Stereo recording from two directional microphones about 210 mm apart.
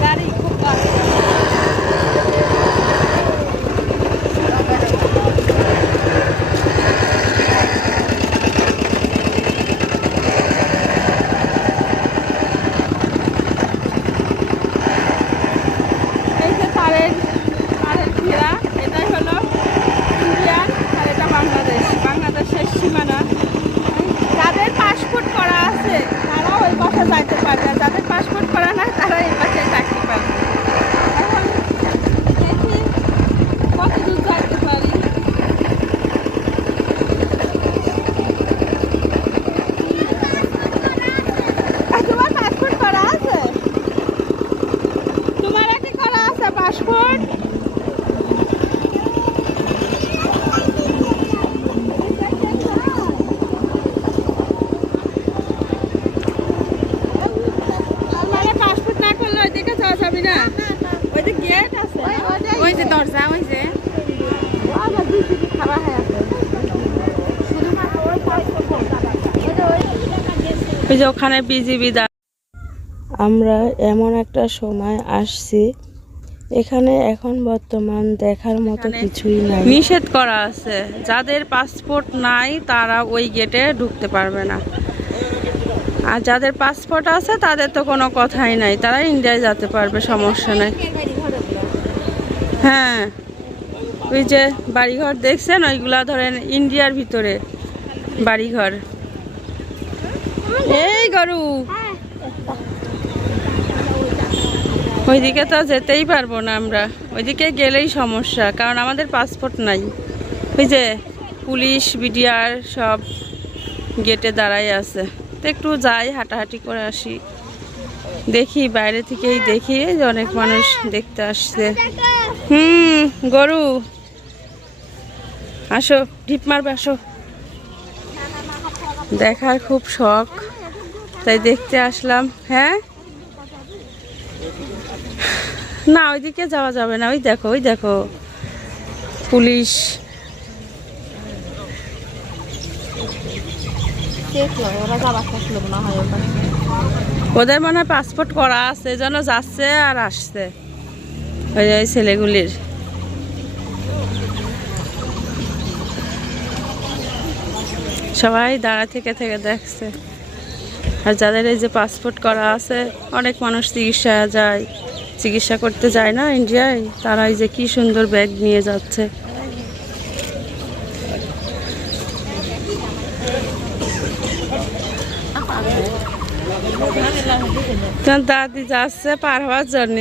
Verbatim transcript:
गाडी खूप যাইতে পারবে, যাদের পাসপোর্ট করা না তারা এই পাশে চাকরি পাবে। এখন দেখি কত দূর যাইতে পারি। তোমার পাসপোর্ট করা আছে? তোমার কি করা আছে পাসপোর্ট? ওই যে দরজা, ওই যে খাবার ওই যে ওখানে বিজিবি। আমরা এমন একটা সময় আসছি এখানে এখন বর্তমান দেখার মতো কিছুই নাই, নিষেধ করা আছে। যাদের পাসপোর্ট নাই তারা ওই গেটে ঢুকতে পারবে না, আর যাদের পাসপোর্ট আছে তাদের তো কোনো কথাই নাই, তারা ইন্ডিয়ায় যেতে পারবে, সমস্যা নাই। হ্যাঁ, ওই যে বাড়িঘর দেখছেন ওইগুলা ধরেন ইন্ডিয়ার ভিতরে বাড়িঘর। এই গরু ওইদিকে তো যেতেই পারবো না আমরা, ওইদিকে গেলেই সমস্যা, কারণ আমাদের পাসপোর্ট নাই। ওই যে পুলিশ বিডিআর সব গেটে দাঁড়াই আছে। তো একটু যাই, হাঁটাহাঁটি করে আসি, দেখি বাইরে থেকেই দেখি যে অনেক মানুষ দেখতে আসছে। হুম, গরু আসো, ঢিপ মারবে, আসো। দেখার খুব শখ, তাই দেখতে আসলাম। হ্যাঁ না, ওইদিকে যাওয়া যাবে না। ওই দেখো, ওই দেখো পুলিশ। ওদের মনে হয় পাসপোর্ট করা আছে, যেন যাচ্ছে আর আসছে ওই ওই ছেলেগুলির। সবাই দাঁড়া থেকে থেকে দেখছে। আর যাদের এই যে পাসপোর্ট করা আছে, অনেক মানুষ চিকিৎসা যায়, চিকিৎসা করতে যায় না ইন্ডিয়ায়, তারা এই যে কি সুন্দর ব্যাগ নিয়ে যাচ্ছে। দাদি যাচ্ছে পার হওয়ার জন্য।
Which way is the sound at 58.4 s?
30° left (ahead or behind).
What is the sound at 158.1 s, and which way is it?
Speech, 10° left (ahead or behind).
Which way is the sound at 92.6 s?
15° left (ahead or behind).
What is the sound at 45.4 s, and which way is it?
Vehicle, 30° left (ahead or behind).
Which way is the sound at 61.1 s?
35° left (ahead or behind).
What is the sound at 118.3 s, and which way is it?
Speech, 5° left (ahead or behind).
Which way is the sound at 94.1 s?
20° left (ahead or behind).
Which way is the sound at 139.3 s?
15° left (ahead or behind).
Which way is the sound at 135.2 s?
10° left (ahead or behind).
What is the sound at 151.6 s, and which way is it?
Speech, 10° left (ahead or behind).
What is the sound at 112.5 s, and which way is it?
Speech, 5° left (ahead or behind).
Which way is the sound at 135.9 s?
15° left (ahead or behind).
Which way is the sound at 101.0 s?
20° left (ahead or behind).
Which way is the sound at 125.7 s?
10° left (ahead or behind).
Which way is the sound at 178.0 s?
5° left (ahead or behind).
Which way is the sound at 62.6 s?
60° left (ahead or behind).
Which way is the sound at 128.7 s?
15° left (ahead or behind).